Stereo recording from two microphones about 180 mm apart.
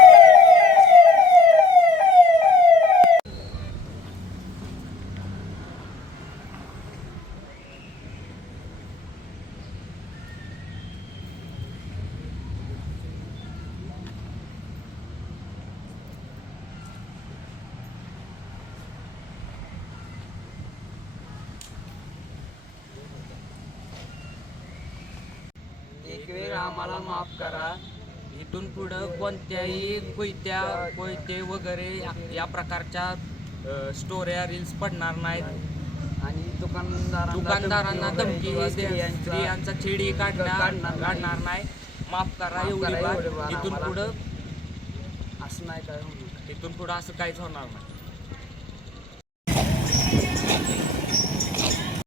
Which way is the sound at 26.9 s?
5° right (ahead or behind).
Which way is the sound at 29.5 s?
30° left (ahead or behind).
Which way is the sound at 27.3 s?
20° left (ahead or behind).